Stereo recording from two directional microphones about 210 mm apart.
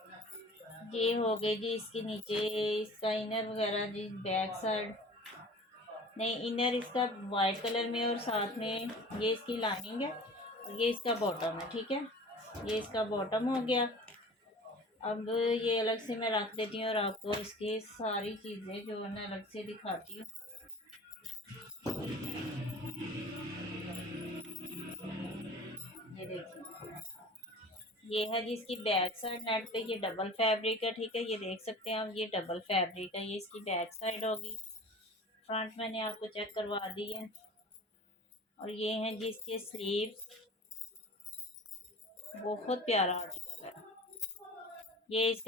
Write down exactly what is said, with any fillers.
ये हो गए जी इसके नीचे इसका इनर वगैरह जी, बैक साइड नहीं, इनर इसका वाइट कलर में और साथ में ये इसकी लाइनिंग है और ये इसका बॉटम है। ठीक है, ये इसका बॉटम हो गया। अब ये अलग से मैं रख देती हूँ और आपको इसकी सारी चीज़ें जो है ना अलग से दिखाती हूँ। ये देखिए, ये है जी इसकी बैक साइड नेट पे, ये डबल फैब्रिक है। ठीक है, ये देख सकते हैं आप, ये डबल फैब्रिक है। ये इसकी बैक साइड होगी, फ्रंट मैंने आपको चेक करवा दी है। और ये हैं जी इसके स्लीव्स, बहुत प्यारा आर्टिकल है। ये इसका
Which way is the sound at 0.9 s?
30° left (ahead or behind).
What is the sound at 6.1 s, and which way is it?
Speech, 30° left (ahead or behind).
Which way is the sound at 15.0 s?
25° left (ahead or behind).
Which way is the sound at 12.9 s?
20° left (ahead or behind).